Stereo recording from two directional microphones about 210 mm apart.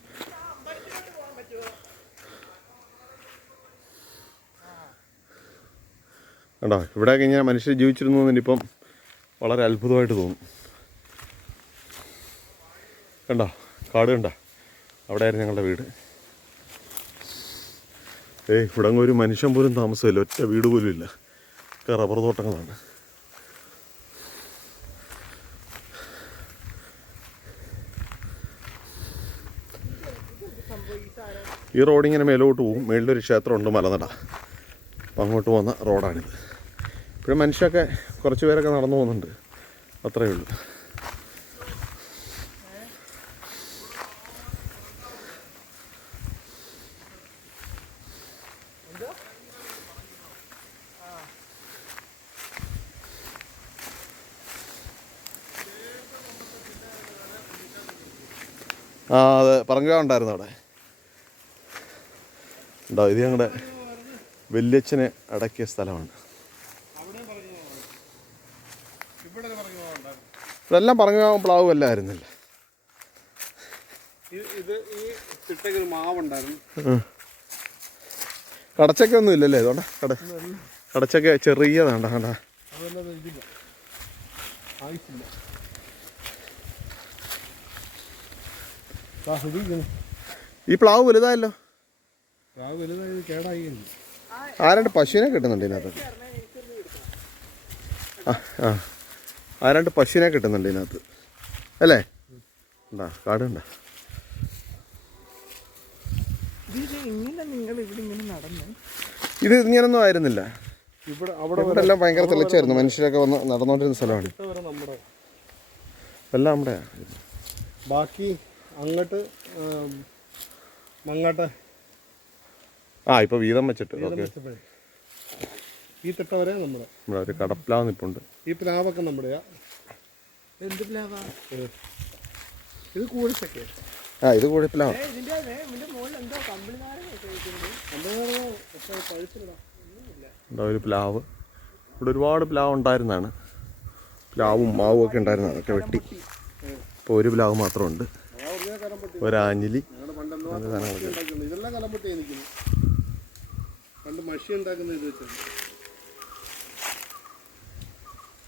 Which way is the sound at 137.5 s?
5° right (ahead or behind).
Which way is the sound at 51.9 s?
Centre (ahead or behind).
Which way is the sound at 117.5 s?
25° right (ahead or behind).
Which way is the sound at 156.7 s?
10° left (ahead or behind).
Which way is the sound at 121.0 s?
45° right (ahead or behind).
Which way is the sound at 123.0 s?
10° left (ahead or behind).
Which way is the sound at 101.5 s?
15° left (ahead or behind).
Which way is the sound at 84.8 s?
20° left (ahead or behind).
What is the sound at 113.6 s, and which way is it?
Speech, 25° left (ahead or behind).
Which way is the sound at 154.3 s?
45° right (ahead or behind).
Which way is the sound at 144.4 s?
10° left (ahead or behind).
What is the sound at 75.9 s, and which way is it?
Speech, 40° right (ahead or behind).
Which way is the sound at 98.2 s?
15° left (ahead or behind).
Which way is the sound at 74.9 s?
Centre (ahead or behind).